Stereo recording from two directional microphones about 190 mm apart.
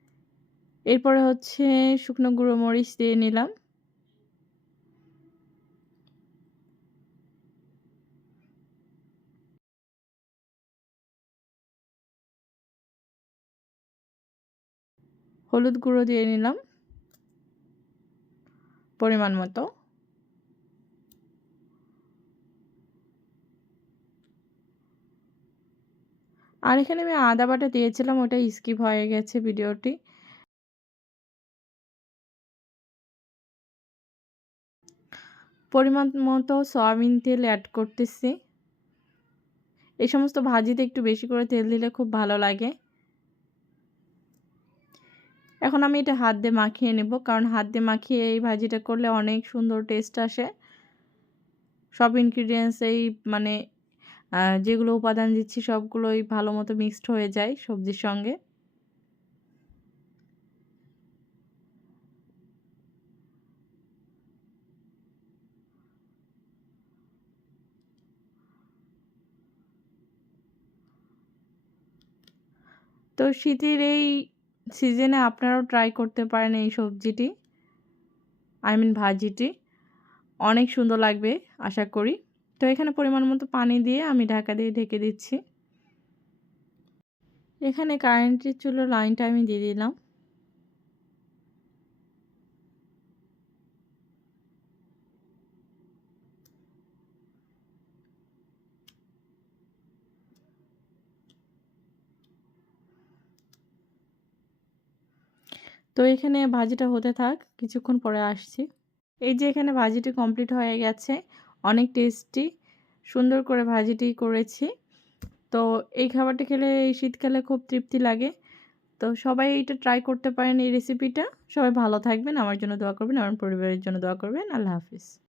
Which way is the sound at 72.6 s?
15° left (ahead or behind).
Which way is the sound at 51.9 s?
15° left (ahead or behind).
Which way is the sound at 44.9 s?
20° left (ahead or behind).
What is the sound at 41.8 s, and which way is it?
Speech, 15° left (ahead or behind).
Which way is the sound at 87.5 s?
20° left (ahead or behind).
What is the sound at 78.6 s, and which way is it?
A woman's voice, 15° left (ahead or behind).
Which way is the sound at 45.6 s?
15° left (ahead or behind).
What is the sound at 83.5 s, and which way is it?
A woman's voice, 15° left (ahead or behind).